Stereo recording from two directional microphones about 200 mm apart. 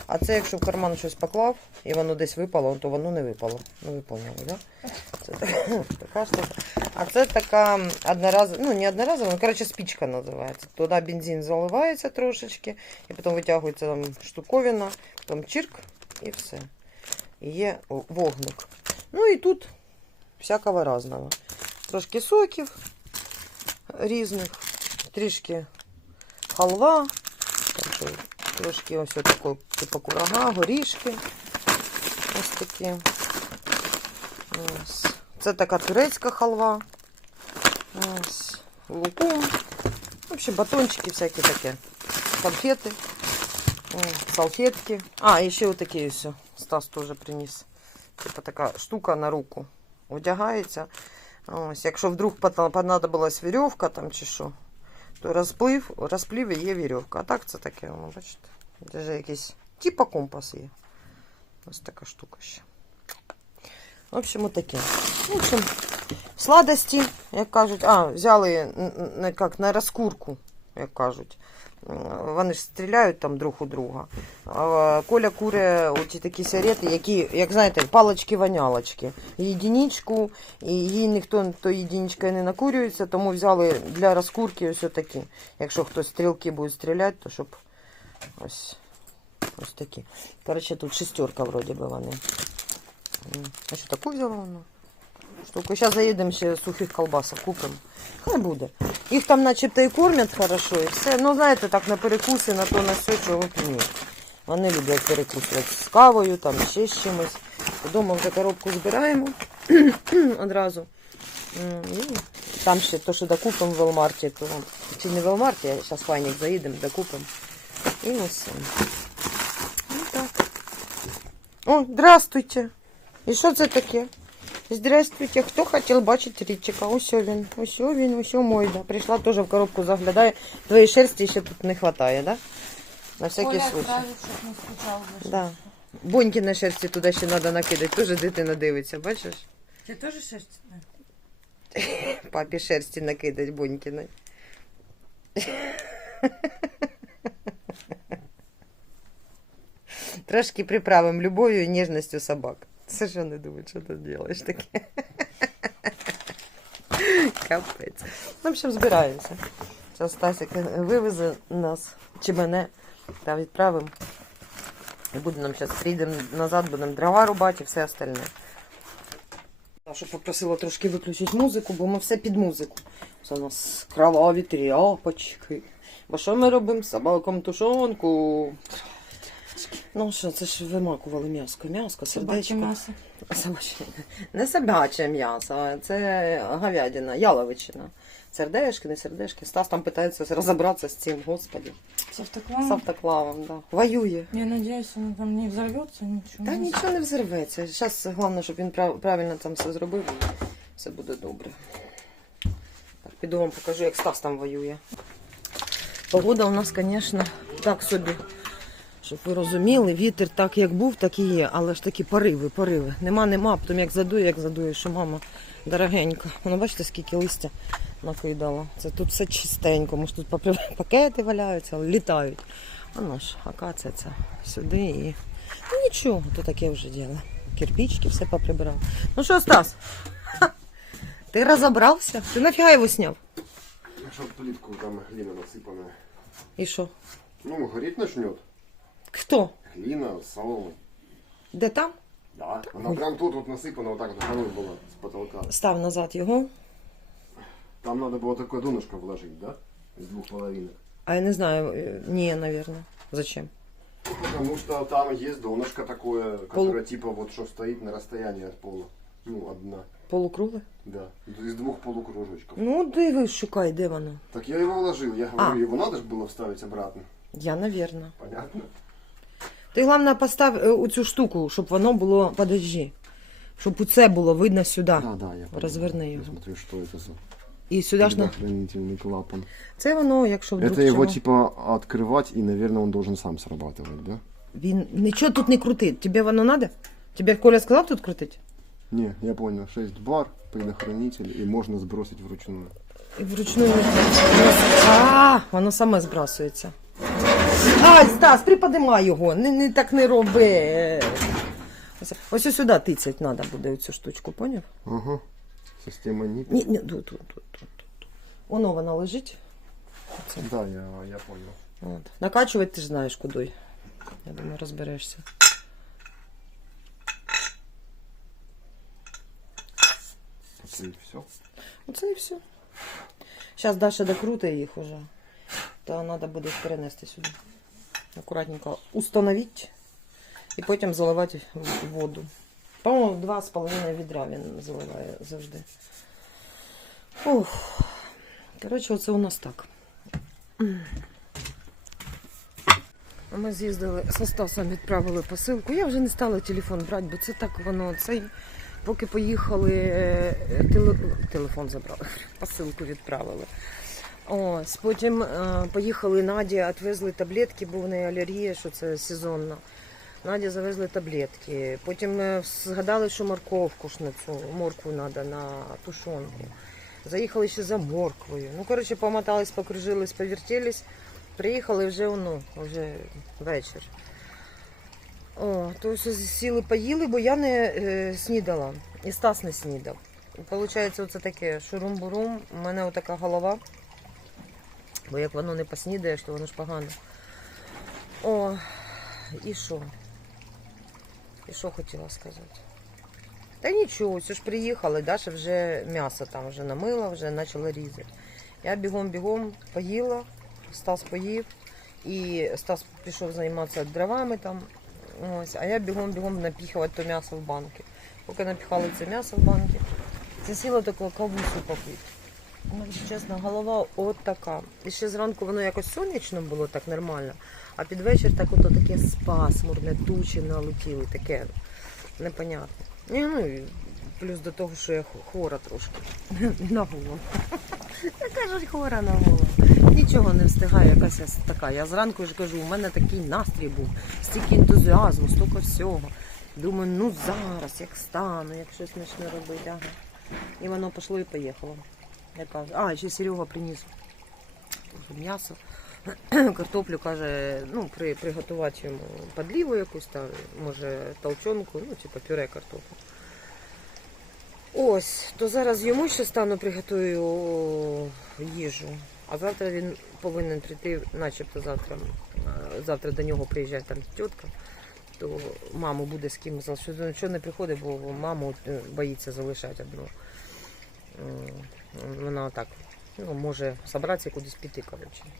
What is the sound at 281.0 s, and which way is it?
Speech, 25° right (ahead or behind).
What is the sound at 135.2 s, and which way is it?
Speech, 15° left (ahead or behind).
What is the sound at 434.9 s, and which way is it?
Speech, 10° left (ahead or behind).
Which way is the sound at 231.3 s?
15° left (ahead or behind).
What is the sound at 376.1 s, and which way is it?
Speech, 20° left (ahead or behind).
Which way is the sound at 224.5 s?
30° left (ahead or behind).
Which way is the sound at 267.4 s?
15° left (ahead or behind).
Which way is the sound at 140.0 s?
40° left (ahead or behind).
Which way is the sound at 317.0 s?
5° right (ahead or behind).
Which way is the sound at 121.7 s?
10° left (ahead or behind).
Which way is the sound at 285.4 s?
25° left (ahead or behind).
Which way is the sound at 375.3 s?
5° left (ahead or behind).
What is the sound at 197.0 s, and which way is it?
Speech, 20° left (ahead or behind).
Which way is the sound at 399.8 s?
20° left (ahead or behind).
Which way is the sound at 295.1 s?
20° left (ahead or behind).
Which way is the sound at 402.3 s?
Centre (ahead or behind).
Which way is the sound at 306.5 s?
15° left (ahead or behind).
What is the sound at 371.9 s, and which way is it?
Speech, 15° left (ahead or behind).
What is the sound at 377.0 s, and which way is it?
Speech, 5° left (ahead or behind).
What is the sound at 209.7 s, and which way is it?
Speech, 20° left (ahead or behind).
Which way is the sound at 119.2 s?
10° left (ahead or behind).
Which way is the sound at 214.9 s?
30° left (ahead or behind).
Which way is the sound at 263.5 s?
15° left (ahead or behind).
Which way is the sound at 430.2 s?
15° left (ahead or behind).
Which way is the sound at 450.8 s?
10° left (ahead or behind).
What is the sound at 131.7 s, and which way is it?
Speech, 10° left (ahead or behind).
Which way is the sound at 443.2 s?
15° left (ahead or behind).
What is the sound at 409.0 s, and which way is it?
Speech, 10° left (ahead or behind).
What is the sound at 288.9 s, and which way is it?
Speech, 25° right (ahead or behind).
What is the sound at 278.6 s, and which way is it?
Speech, 35° right (ahead or behind).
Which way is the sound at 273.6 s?
40° left (ahead or behind).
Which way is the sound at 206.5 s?
15° left (ahead or behind).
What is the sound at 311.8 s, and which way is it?
Speech, 20° left (ahead or behind).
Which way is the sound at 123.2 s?
15° left (ahead or behind).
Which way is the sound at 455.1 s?
20° left (ahead or behind).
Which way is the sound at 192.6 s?
20° left (ahead or behind).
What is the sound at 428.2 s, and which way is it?
Speech, 10° left (ahead or behind).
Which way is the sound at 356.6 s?
Centre (ahead or behind).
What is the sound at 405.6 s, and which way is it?
Speech, 10° left (ahead or behind).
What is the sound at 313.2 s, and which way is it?
Speech, 30° left (ahead or behind).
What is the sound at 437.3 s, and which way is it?
Speech, centre (ahead or behind).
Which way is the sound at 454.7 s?
5° left (ahead or behind).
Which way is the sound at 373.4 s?
5° left (ahead or behind).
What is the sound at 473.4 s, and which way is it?
Speech, 15° left (ahead or behind).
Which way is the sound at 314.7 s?
30° left (ahead or behind).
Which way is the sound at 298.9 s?
25° left (ahead or behind).